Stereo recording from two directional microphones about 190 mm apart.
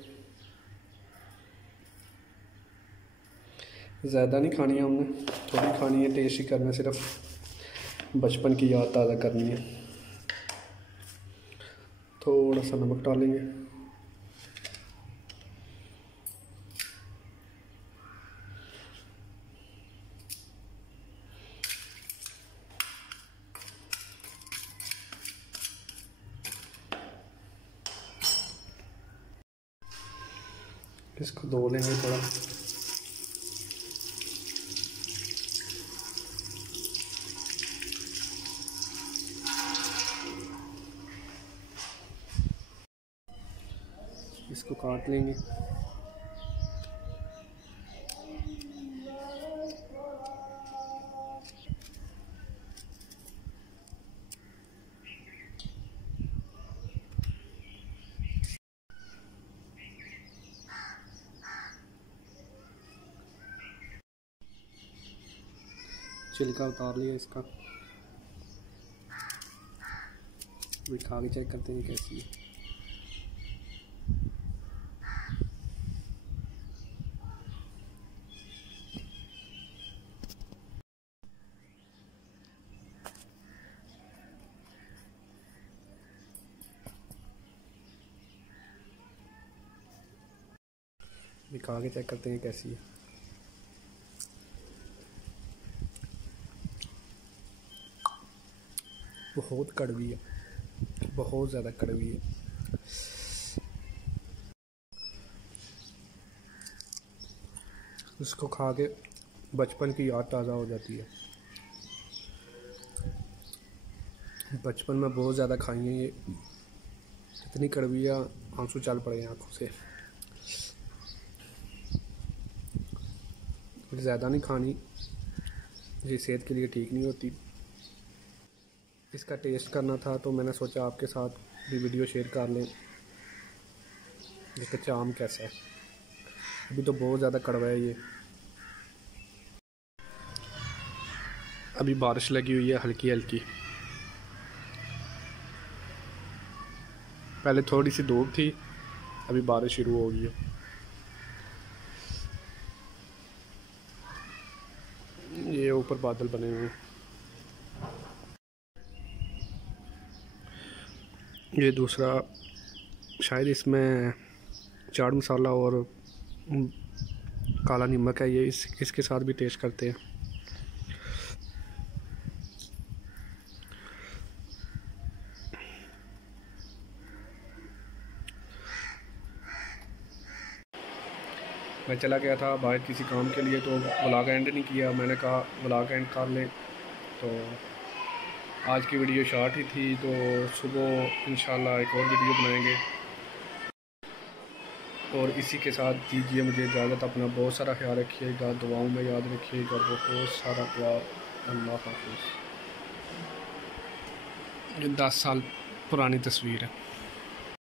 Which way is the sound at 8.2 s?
Centre (ahead or behind).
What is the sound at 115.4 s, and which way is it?
Speech, 20° right (ahead or behind).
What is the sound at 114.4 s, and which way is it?
Speech, 15° right (ahead or behind).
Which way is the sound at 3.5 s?
5° left (ahead or behind).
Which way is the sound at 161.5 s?
Centre (ahead or behind).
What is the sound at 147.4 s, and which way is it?
Speech, centre (ahead or behind).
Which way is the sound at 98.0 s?
15° right (ahead or behind).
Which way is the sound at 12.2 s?
Centre (ahead or behind).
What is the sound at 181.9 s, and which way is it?
Speech, 15° right (ahead or behind).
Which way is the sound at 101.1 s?
20° right (ahead or behind).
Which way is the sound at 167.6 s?
Centre (ahead or behind).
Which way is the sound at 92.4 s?
15° right (ahead or behind).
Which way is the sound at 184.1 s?
15° right (ahead or behind).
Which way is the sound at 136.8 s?
20° right (ahead or behind).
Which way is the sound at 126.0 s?
20° right (ahead or behind).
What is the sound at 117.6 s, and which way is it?
Speech, 20° right (ahead or behind).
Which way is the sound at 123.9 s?
20° right (ahead or behind).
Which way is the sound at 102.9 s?
20° right (ahead or behind).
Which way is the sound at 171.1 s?
5° right (ahead or behind).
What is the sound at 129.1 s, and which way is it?
Speech, 20° right (ahead or behind).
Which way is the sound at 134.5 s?
20° right (ahead or behind).